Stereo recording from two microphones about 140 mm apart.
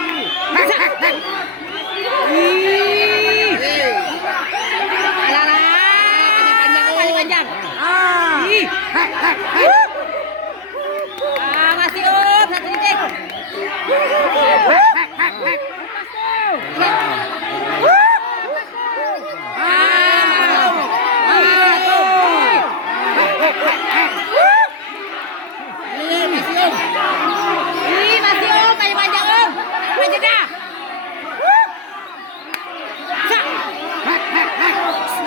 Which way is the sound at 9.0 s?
30° right (ahead or behind).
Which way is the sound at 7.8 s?
25° right (ahead or behind).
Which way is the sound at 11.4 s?
85° right.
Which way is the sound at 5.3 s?
90° right.